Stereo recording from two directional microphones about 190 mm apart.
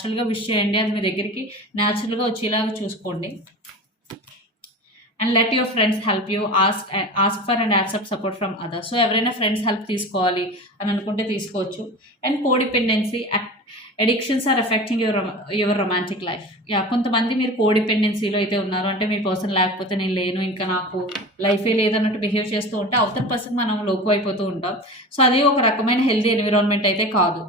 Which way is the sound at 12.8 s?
30° left (ahead or behind).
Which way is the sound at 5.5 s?
30° left (ahead or behind).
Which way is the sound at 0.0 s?
30° left (ahead or behind).